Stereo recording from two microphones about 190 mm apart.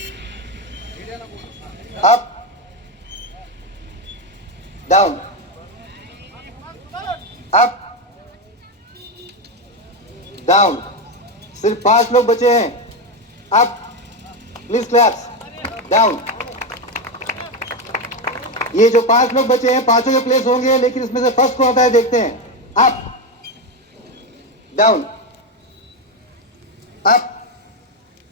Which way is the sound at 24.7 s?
40° left (ahead or behind).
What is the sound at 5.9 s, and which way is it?
Vehicle, 60° right (ahead or behind).